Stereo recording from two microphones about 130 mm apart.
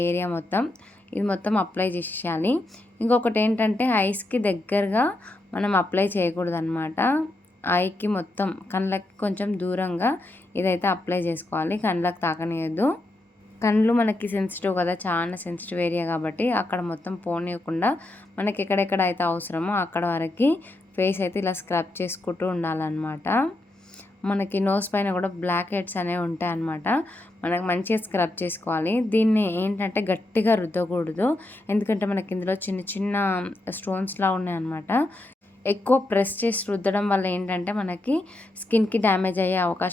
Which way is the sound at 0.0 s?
15° left (ahead or behind).